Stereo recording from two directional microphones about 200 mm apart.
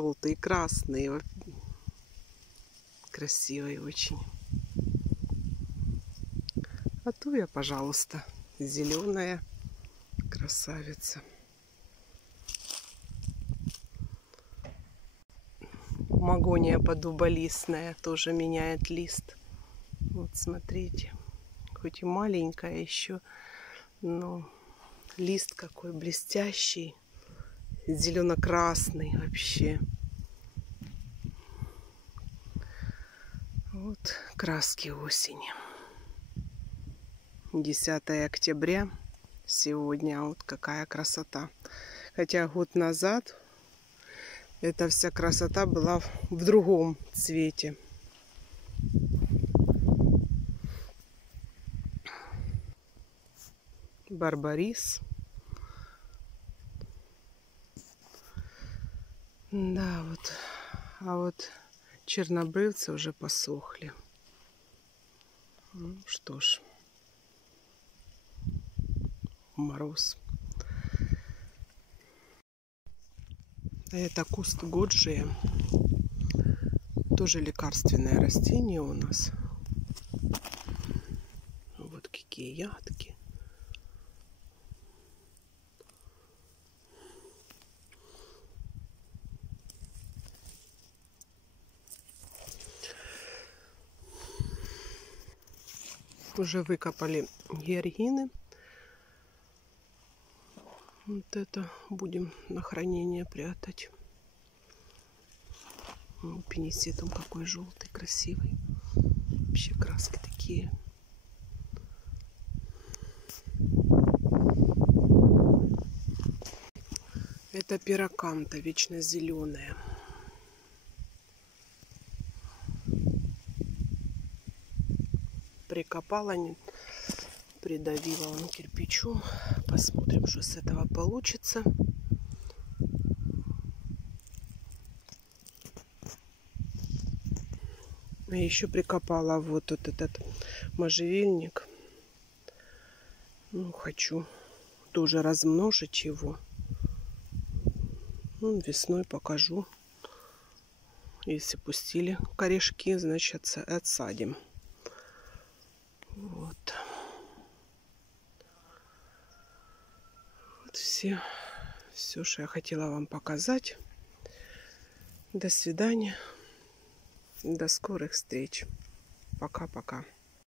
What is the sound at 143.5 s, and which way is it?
Speech, centre (ahead or behind).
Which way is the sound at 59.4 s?
Centre (ahead or behind).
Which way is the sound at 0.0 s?
Centre (ahead or behind).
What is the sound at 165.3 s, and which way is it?
Speech, 5° right (ahead or behind).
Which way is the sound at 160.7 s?
Centre (ahead or behind).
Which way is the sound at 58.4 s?
Centre (ahead or behind).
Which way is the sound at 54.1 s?
5° right (ahead or behind).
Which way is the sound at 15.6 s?
Centre (ahead or behind).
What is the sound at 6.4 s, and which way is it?
Speech, centre (ahead or behind).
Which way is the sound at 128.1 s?
20° left (ahead or behind).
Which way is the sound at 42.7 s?
Centre (ahead or behind).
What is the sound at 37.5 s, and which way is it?
Speech, 5° right (ahead or behind).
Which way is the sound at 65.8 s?
5° right (ahead or behind).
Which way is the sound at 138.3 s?
5° left (ahead or behind).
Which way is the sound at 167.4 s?
Centre (ahead or behind).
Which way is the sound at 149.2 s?
5° left (ahead or behind).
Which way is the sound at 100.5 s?
5° left (ahead or behind).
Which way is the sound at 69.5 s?
5° right (ahead or behind).